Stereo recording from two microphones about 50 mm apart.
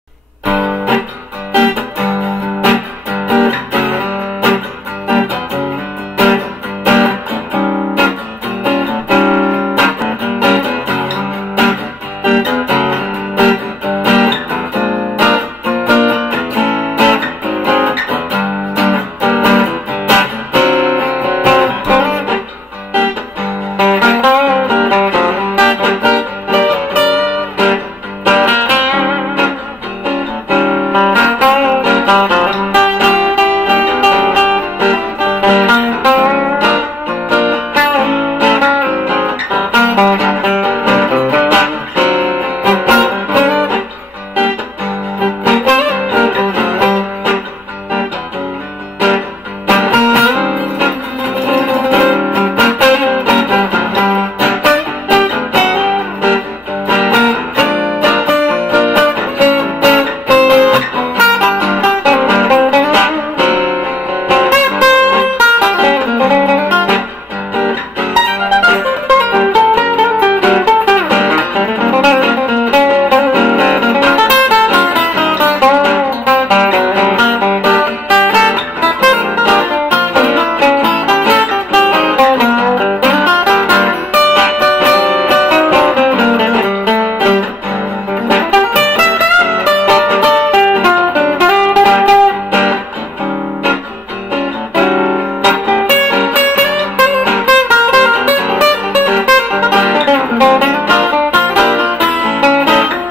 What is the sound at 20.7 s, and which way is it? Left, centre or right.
Music, right.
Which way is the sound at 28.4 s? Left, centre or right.
Right.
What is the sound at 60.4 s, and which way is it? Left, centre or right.
Music, right.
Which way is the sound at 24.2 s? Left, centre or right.
Right.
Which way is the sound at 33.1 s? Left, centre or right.
Right.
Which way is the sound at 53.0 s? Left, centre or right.
Right.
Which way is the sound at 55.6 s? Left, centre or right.
Right.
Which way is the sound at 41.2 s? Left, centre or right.
Right.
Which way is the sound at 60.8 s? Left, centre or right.
Right.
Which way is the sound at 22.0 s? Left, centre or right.
Right.